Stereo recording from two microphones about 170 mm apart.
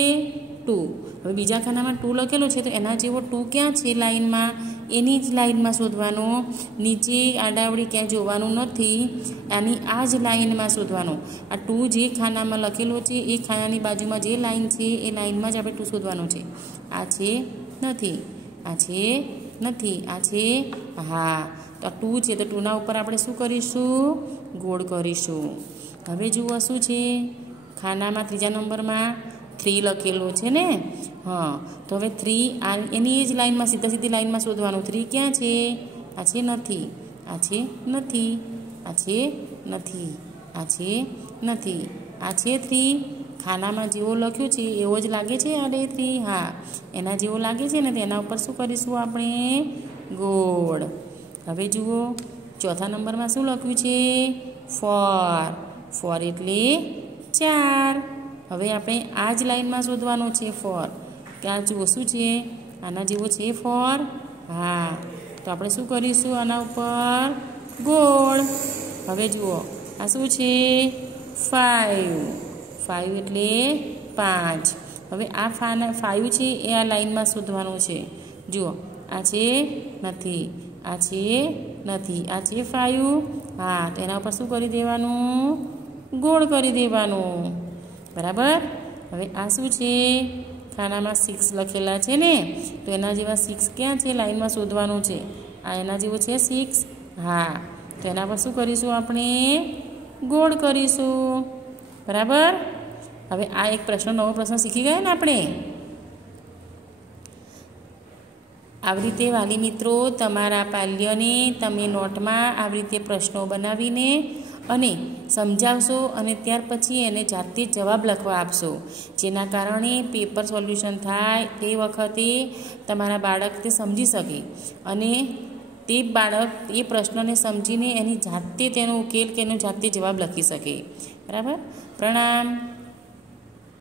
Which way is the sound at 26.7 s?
20° right (ahead or behind).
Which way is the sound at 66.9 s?
20° right (ahead or behind).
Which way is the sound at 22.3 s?
20° right (ahead or behind).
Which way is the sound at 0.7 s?
20° right (ahead or behind).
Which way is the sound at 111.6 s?
20° right (ahead or behind).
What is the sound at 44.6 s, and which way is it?
A woman's voice, 20° right (ahead or behind).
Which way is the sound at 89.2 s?
20° right (ahead or behind).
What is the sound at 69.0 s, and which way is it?
A woman's voice, 20° right (ahead or behind).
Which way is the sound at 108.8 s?
25° right (ahead or behind).